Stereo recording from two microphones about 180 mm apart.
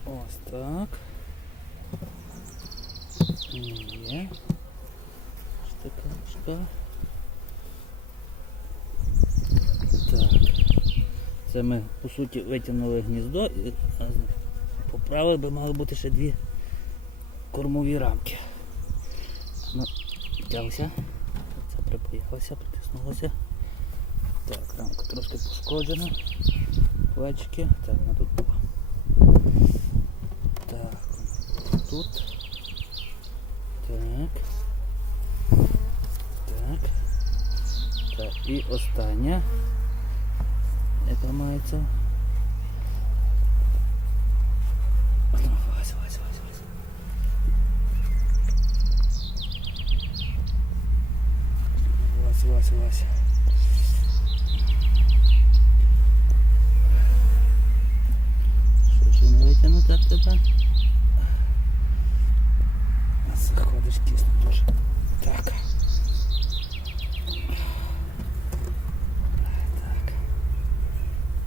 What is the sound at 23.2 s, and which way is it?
Speech, 40° left (ahead or behind).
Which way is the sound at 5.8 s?
45° left (ahead or behind).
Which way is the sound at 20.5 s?
35° left (ahead or behind).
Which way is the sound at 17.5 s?
45° left (ahead or behind).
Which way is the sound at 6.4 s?
40° left (ahead or behind).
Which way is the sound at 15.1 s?
50° left (ahead or behind).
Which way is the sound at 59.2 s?
40° left (ahead or behind).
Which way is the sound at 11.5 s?
40° left (ahead or behind).